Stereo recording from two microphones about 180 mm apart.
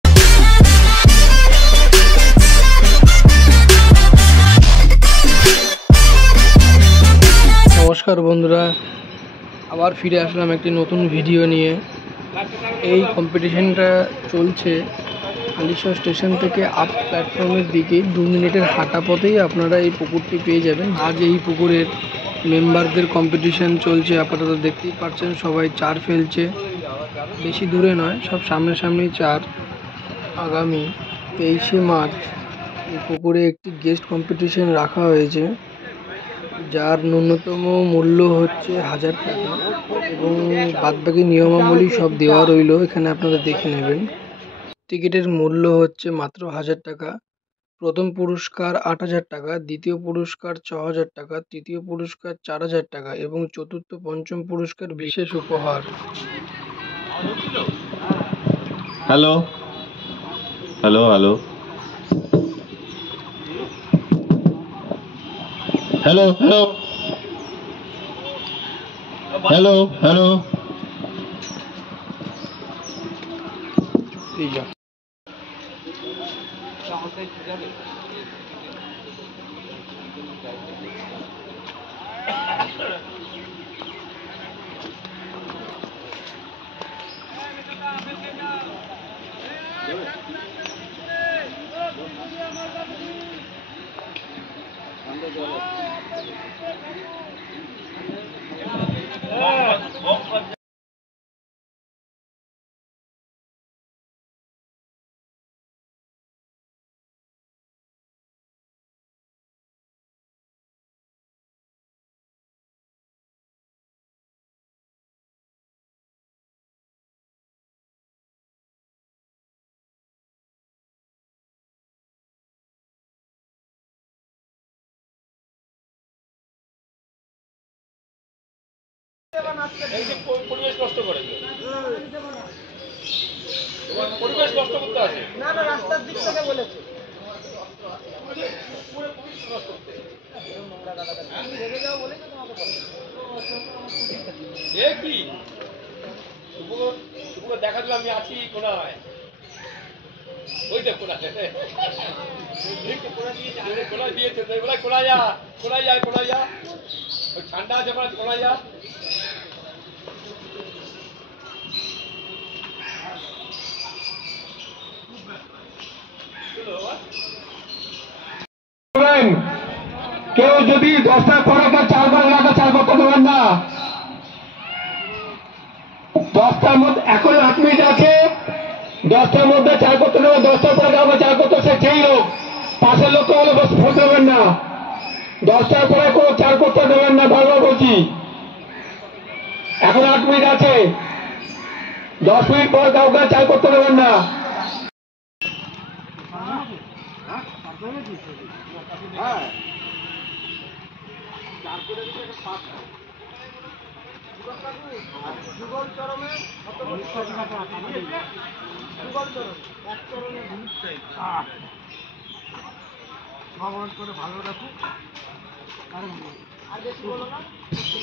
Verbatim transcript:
নমস্কার বন্ধুরা, আবার ফিরে আসলাম একটি নতুন ভিডিও নিয়ে। এই কম্পিটিশনটা চলছে হালিশহর স্টেশন থেকে আপ প্ল্যাটফর্মের দিকে দু মিনিটের হাঁটা পথেই আপনারা এই পুকুরটি পেয়ে যাবেন। আজ এই পুকুরের মেম্বারদের কম্পিটিশন চলছে, আপাতত দেখতেই পাচ্ছেন সবাই চার ফেলছে। বেশি দূরে নয়, সব সামনে সামনেই চার। আগামী তেইশে মার্চ এই পুকুরে একটি গেস্ট কম্পিটিশন রাখা হয়েছে, যার ন্যূনতম মূল্য হচ্ছে হাজার টাকা এবং বাদবাকি নিয়মাবলী সব দেওয়া রইল, এখানে আপনারা দেখে নেবেন। টিকিটের মূল্য হচ্ছে মাত্র হাজার টাকা। প্রথম পুরস্কার আট হাজার টাকা, দ্বিতীয় পুরস্কার ছ হাজার টাকা, তৃতীয় পুরস্কার চার হাজার টাকা এবং চতুর্থ পঞ্চম পুরস্কার বিশেষ উপহার। Hello hello hello hello hello hello hello ঠিক আছে। পরিবেশ নষ্ট করে পরিবেশ নষ্ট করতে আছে না না রাস্তার দিক থেকে বলেছে কি দেখা দিল আমি আছি কোনায়, ওই দেখ কোনায় কোনায় দিয়েছে, কোনায় যা কোনায় যায় কোনায় যা ওই ঠান্ডা আছে কোনায় যা। কেউ যদি দশটা পড়াকে চারবার লাগা চার করতে দেবেন না, দশটার মধ্যে এখন আট মিনিট আছে, দশটার মধ্যে চার করতে দেবে, দশটার পরে আমরা চার করতে সে সেই লোক পাশের লোককে হলে বসে ফোন দেবেন না, দশটার পরে কোনো চার করতে দেবেন না, বারবার বলছি। এখন আট মিনিট আছে, দশ মিনিট পর কাউকে চার করতে দেবেন না। হ্যাঁ যুগল চরমে যুগল চরম এক চরমে ভগবান করে ভালো রাখুক আর বেশি বলো না।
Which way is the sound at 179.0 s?
70° right (ahead or behind).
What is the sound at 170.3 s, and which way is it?
A man's voice, 70° right (ahead or behind).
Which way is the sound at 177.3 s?
75° right (ahead or behind).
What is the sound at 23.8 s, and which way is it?
Speech, centre (ahead or behind).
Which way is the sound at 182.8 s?
80° right.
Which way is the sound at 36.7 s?
15° left (ahead or behind).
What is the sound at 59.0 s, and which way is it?
Speech, 40° left (ahead or behind).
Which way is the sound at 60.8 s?
40° left (ahead or behind).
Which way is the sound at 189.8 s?
65° right (ahead or behind).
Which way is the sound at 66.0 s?
55° left (ahead or behind).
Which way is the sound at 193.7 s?
55° right (ahead or behind).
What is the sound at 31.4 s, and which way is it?
Speech, 10° left (ahead or behind).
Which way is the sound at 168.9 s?
70° right (ahead or behind).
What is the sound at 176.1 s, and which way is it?
Speech, 25° right (ahead or behind).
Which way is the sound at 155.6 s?
60° right (ahead or behind).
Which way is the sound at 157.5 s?
70° right (ahead or behind).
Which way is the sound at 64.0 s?
45° left (ahead or behind).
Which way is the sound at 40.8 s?
20° left (ahead or behind).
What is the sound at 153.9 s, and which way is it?
A man's voice, 55° right (ahead or behind).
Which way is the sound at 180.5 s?
60° right (ahead or behind).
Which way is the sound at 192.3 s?
70° right (ahead or behind).